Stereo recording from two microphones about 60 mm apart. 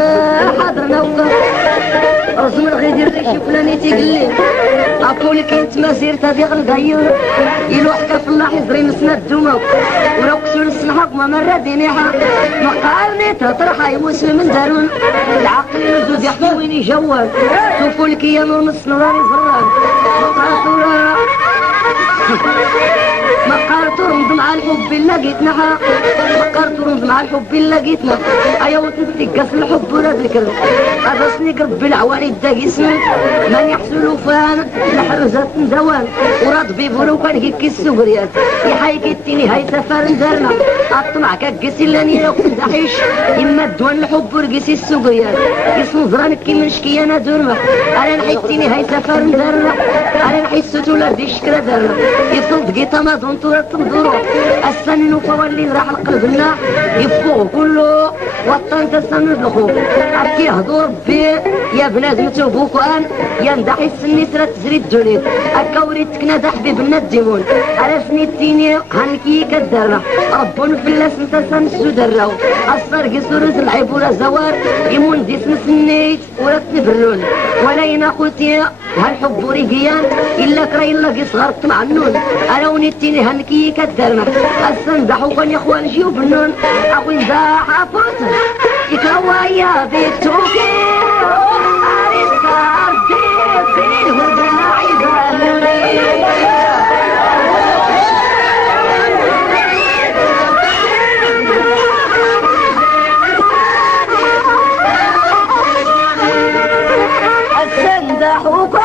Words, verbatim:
حاضرنا وقف رسم الغيدير غيشي فلاني تيقلي أقول كنت مسير تادي غلقاير يلو حكا في الله حزري مسنا الدوما ولو قتل السنحق ما مرة دينيها مقارني تطرح أي مسلم دارون العقل يردود يحكي وين يجول شوفوا لك يا نور نص نهار يفرغ مقارطورة مقارطور مع الحب اللي لقيتنا مقارطور مع الحب اللي لقيتنا ايا وتنتقص الحب ولا ذكر هذا سنيك ربي العوالي داك اسمك من يحسن فان الحرزات ندوان وراد بيبولو كان هيك السوبريات يحايك التيني هاي سفر ندارنا الطمع كاكسي لاني لو كنت حيش اما الدوان الحب ورقسي السوبريات يسمو زرانك كي من شكي انا دورما انا نحيتيني هاي سفر ندارنا انا نحيستو لا دي شكرا دارنا يصد قيتا ما دونتو تمدورو السنين وفوالي راح القلب الناح يفوق كله وطن تستنى الخوف أبكي هدور ربي يا بنادم توفوك وان يا ندحي السني سرا تزري الدوليد أكاوري تكنا حبيب الديمون على سنيتيني هانكي كدرنا ربون فلاس نتسان السودراو أصار قصورة العيب ولا زوار يمون ديس نسنيت ولا تنفرون ولا يناقوتي هالحب ريقيان إلا كراي إلا قصغر تمعنون أنا ونيتيني هانكي كدرنا أصلا دحو كان يا خوان جيو بنون أخوي نزاح عفوت يكوا يا بيتوكي أريسكار ديبي وداعي بالي السندح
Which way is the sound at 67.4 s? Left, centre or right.
Left.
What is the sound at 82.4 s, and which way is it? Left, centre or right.
A man's voice, left.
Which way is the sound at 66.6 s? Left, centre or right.
Left.